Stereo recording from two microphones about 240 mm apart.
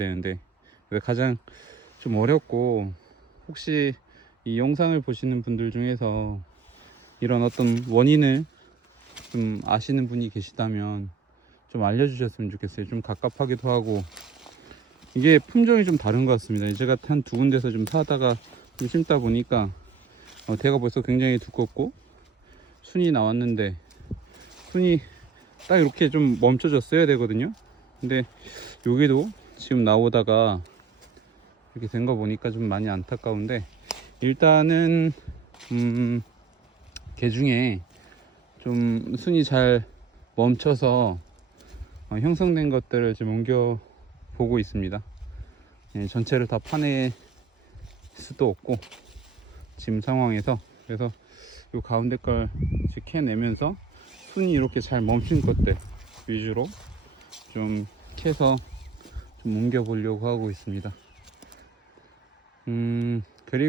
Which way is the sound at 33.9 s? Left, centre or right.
Centre.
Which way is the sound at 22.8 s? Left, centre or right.
Centre.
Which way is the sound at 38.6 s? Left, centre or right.
Centre.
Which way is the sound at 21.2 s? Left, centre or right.
Centre.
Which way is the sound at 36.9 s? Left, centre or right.
Centre.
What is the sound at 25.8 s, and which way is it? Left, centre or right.
Speech, right.